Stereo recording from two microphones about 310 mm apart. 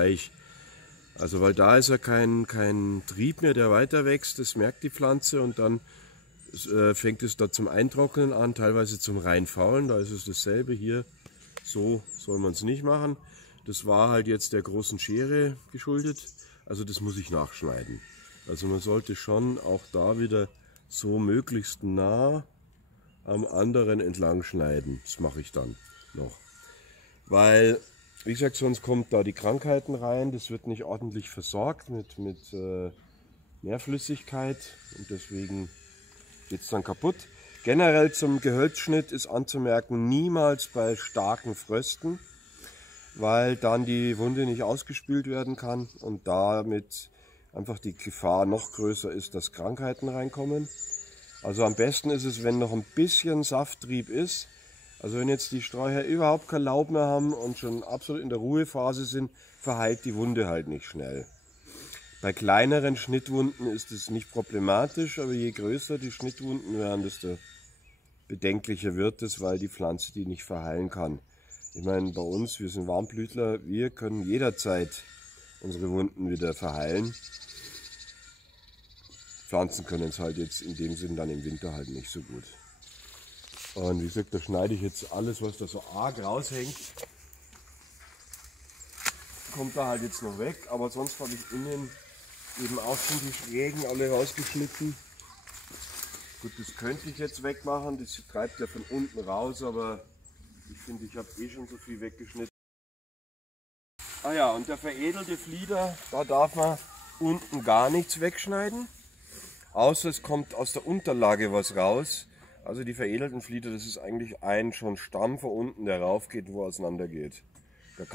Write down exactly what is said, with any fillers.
Also weil da ist ja kein, kein Trieb mehr, der weiter wächst, das merkt die Pflanze und dann äh, fängt es da zum Eintrocknen an, teilweise zum Reinfaulen, da ist es dasselbe hier. So soll man es nicht machen. Das war halt jetzt der großen Schere geschuldet, also das muss ich nachschneiden. Also man sollte schon auch da wieder so möglichst nah am anderen entlang schneiden. Das mache ich dann noch. Weil, wie gesagt, sonst kommt da die Krankheiten rein, das wird nicht ordentlich versorgt mit, mit äh, Nährflüssigkeit und deswegen geht es dann kaputt. Generell zum Gehölzschnitt ist anzumerken, niemals bei starken Frösten, weil dann die Wunde nicht ausgespült werden kann und damit einfach die Gefahr noch größer ist, dass Krankheiten reinkommen. Also am besten ist es, wenn noch ein bisschen Safttrieb ist. Also wenn jetzt die Sträucher überhaupt kein Laub mehr haben und schon absolut in der Ruhephase sind, verheilt die Wunde halt nicht schnell. Bei kleineren Schnittwunden ist es nicht problematisch, aber je größer die Schnittwunden werden, desto bedenklicher wird es, weil die Pflanze die nicht verheilen kann. Ich meine, bei uns, wir sind Warmblütler, wir können jederzeit unsere Wunden wieder verheilen. Pflanzen können es halt jetzt in dem Sinn dann im Winter halt nicht so gut. Und wie gesagt, da schneide ich jetzt alles, was da so arg raushängt, kommt da halt jetzt noch weg, aber sonst habe ich innen eben auch schon die Schrägen alle rausgeschnitten. Gut, das könnte ich jetzt wegmachen, das treibt ja von unten raus, aber ich finde, ich habe eh schon so viel weggeschnitten. Ah ja, und der veredelte Flieder, da darf man unten gar nichts wegschneiden, außer es kommt aus der Unterlage was raus. Also die veredelten Flieder, das ist eigentlich ein schon Stamm von unten, der rauf geht, wo auseinander geht.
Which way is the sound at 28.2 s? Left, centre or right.
Left.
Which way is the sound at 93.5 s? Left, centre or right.
Left.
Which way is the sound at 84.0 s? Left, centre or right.
Centre.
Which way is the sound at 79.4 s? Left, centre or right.
Centre.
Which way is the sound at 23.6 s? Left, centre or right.
Left.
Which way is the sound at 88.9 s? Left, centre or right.
Centre.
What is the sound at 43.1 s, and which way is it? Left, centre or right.
Speech, centre.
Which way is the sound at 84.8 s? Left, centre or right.
Left.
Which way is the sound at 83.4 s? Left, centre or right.
Centre.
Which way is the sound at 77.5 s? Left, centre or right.
Centre.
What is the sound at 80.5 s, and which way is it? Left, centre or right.
Speech, centre.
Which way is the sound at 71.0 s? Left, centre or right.
Centre.